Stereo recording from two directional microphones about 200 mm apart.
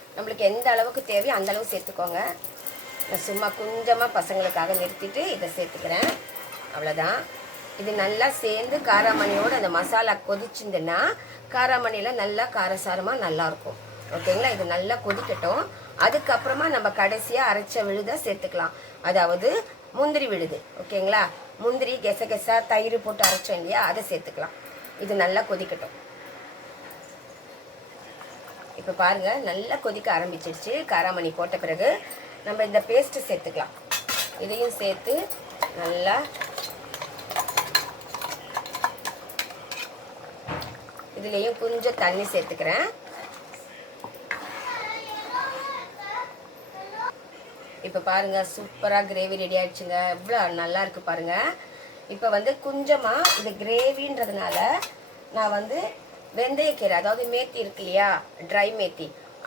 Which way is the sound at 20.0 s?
15° right (ahead or behind).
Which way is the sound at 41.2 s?
15° right (ahead or behind).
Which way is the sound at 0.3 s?
15° right (ahead or behind).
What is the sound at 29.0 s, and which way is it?
A woman's voice, 20° right (ahead or behind).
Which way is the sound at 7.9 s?
15° right (ahead or behind).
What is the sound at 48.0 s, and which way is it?
A woman's voice, 20° right (ahead or behind).